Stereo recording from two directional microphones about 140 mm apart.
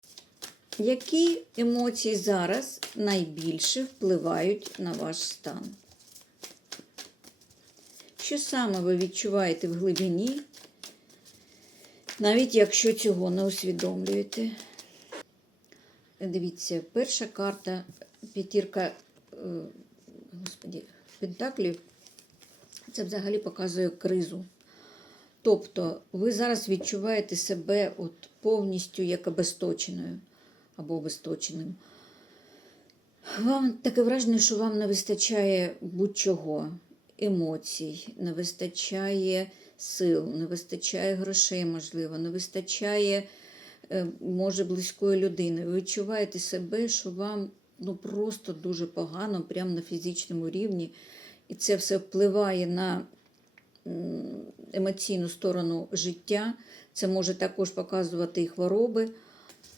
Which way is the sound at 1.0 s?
25° left (ahead or behind).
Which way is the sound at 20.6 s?
20° left (ahead or behind).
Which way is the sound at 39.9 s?
25° left (ahead or behind).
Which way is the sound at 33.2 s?
25° left (ahead or behind).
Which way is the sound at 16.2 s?
20° left (ahead or behind).